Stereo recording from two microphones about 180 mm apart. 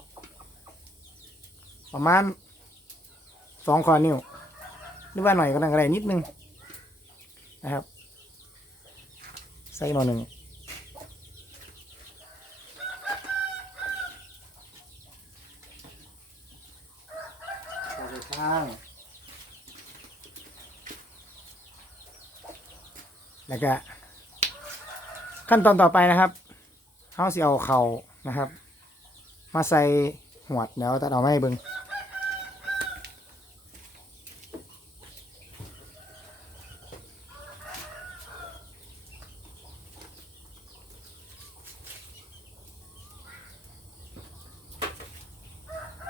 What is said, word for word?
ประมาณสองข้อนิ้วหรือว่าหน่อยก็ได้อะไรนิดนึงนะครับใส่หน่อยหนึ่งข้างแล้วก็ขั้นตอนต่อไปนะครับเขาสิเอาเข่านะครับมาใส่หวดแล้วตัดเอาไม่เบิ้ง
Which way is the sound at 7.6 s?
10° left (ahead or behind).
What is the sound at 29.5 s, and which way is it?
Speech, 15° left (ahead or behind).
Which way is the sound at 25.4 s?
10° left (ahead or behind).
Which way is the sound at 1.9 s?
15° left (ahead or behind).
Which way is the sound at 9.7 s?
15° left (ahead or behind).